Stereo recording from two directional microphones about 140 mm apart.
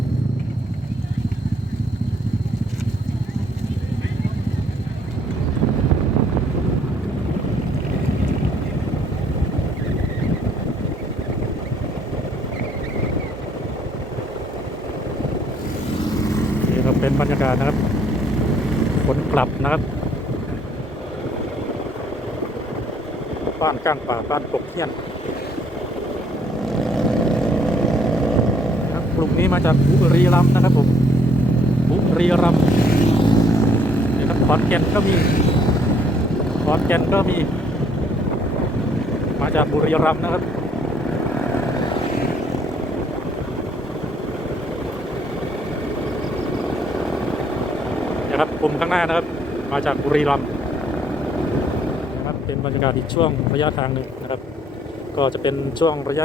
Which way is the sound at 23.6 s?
25° left (ahead or behind).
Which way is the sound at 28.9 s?
15° left (ahead or behind).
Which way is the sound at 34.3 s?
10° left (ahead or behind).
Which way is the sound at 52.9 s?
35° left (ahead or behind).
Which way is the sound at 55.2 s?
35° left (ahead or behind).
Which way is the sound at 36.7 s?
15° left (ahead or behind).